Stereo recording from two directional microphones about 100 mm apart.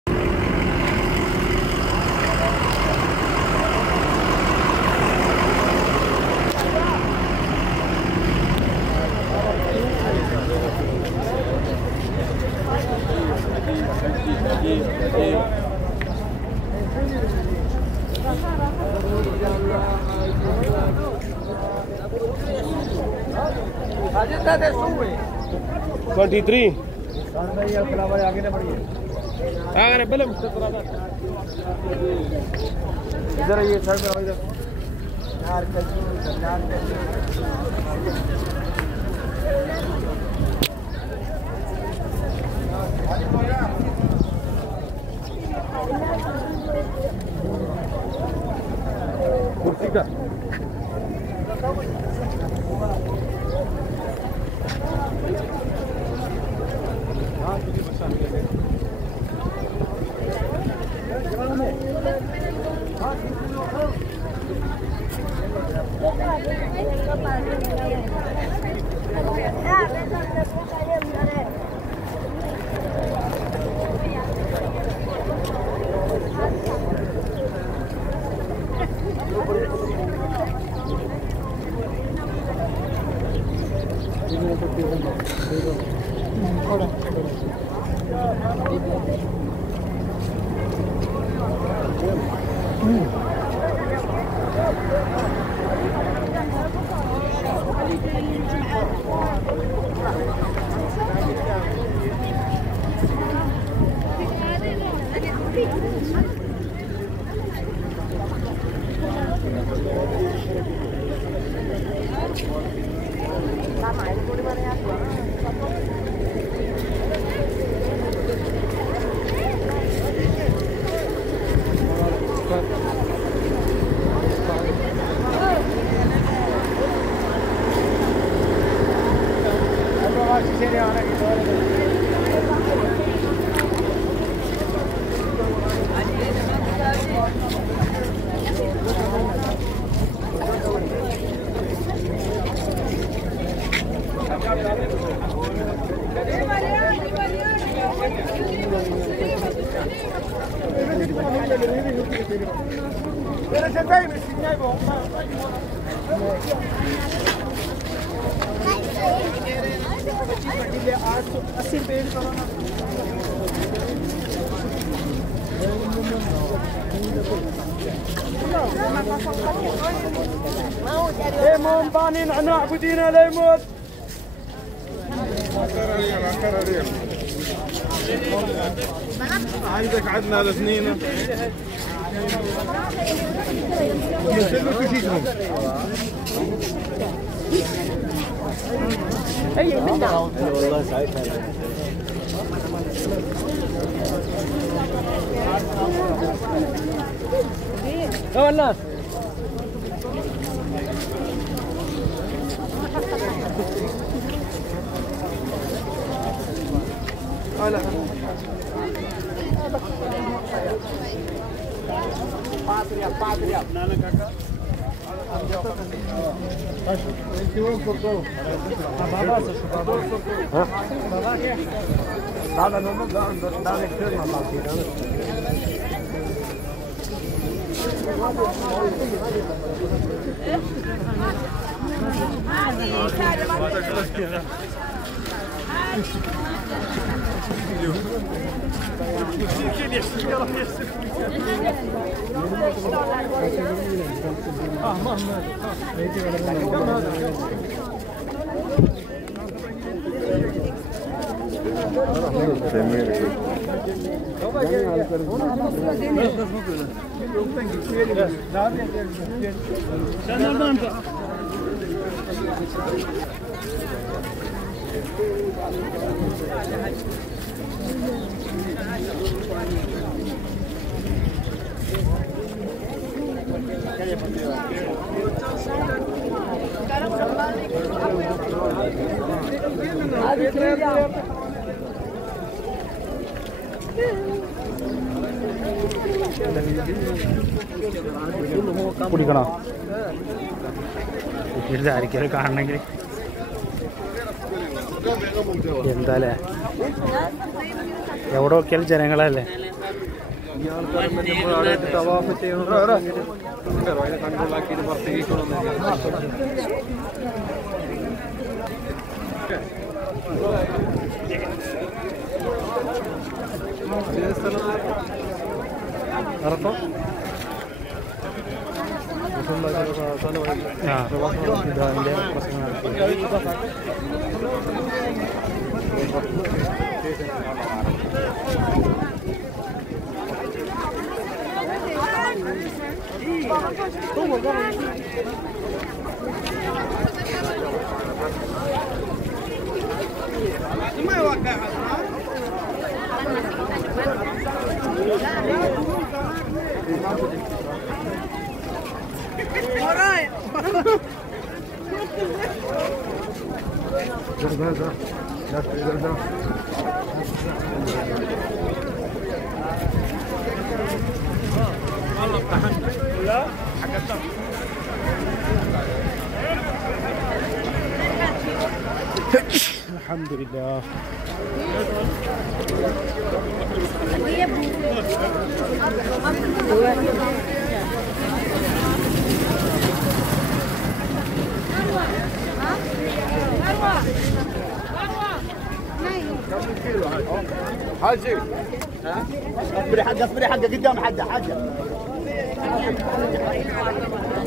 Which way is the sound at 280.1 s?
5° left (ahead or behind).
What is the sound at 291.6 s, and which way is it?
Speech, 5° right (ahead or behind).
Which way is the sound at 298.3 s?
30° left (ahead or behind).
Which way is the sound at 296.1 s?
25° left (ahead or behind).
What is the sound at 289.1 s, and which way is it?
Speech, 40° left (ahead or behind).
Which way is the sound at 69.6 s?
20° left (ahead or behind).